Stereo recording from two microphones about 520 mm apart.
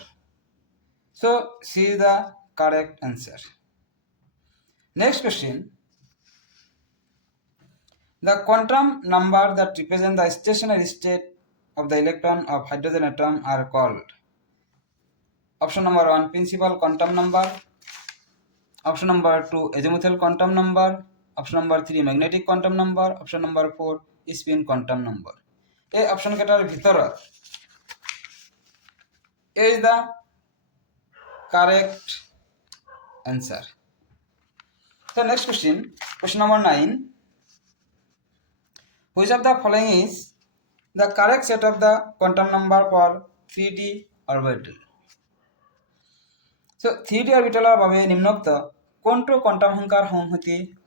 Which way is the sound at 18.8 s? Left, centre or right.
Right.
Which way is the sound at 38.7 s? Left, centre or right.
Right.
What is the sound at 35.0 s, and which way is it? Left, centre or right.
Speech, right.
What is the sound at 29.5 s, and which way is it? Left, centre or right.
Speech, right.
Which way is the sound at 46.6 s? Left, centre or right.
Right.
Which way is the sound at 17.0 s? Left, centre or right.
Right.